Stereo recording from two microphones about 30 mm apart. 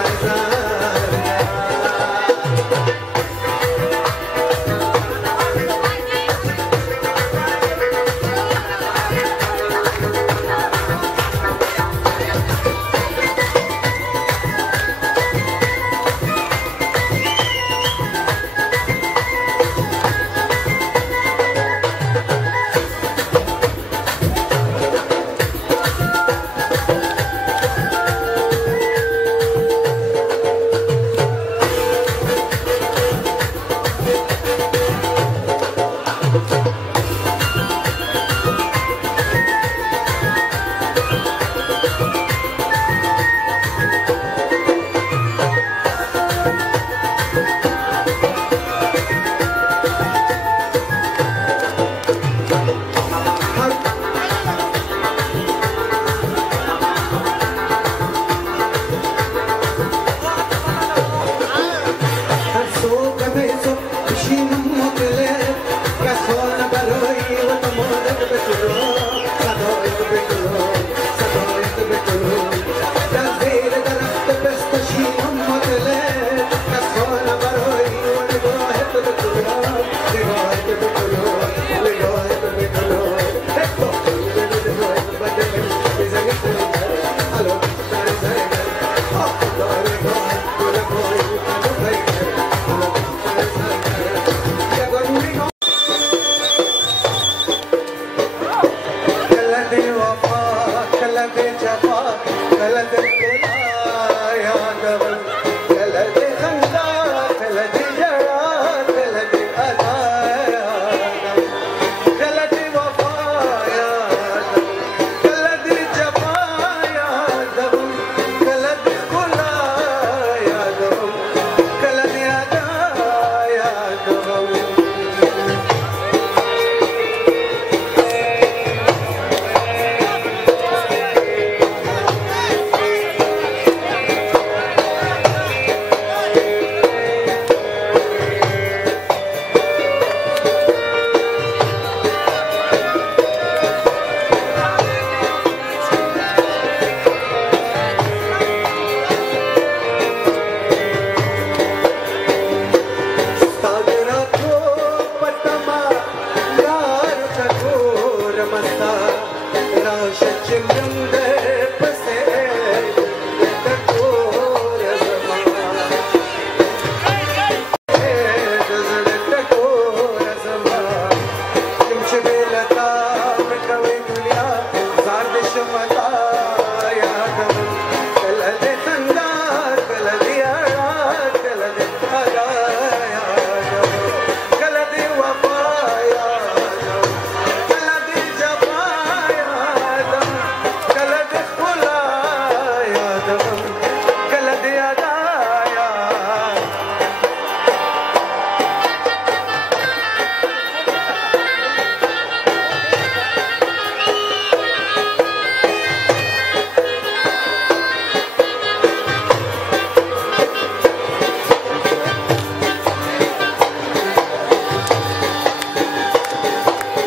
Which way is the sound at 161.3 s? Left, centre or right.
Centre.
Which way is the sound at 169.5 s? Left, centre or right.
Centre.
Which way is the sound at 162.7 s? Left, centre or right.
Centre.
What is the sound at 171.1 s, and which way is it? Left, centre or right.
Music, left.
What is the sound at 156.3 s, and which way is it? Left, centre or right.
Music, centre.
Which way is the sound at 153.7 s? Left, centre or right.
Centre.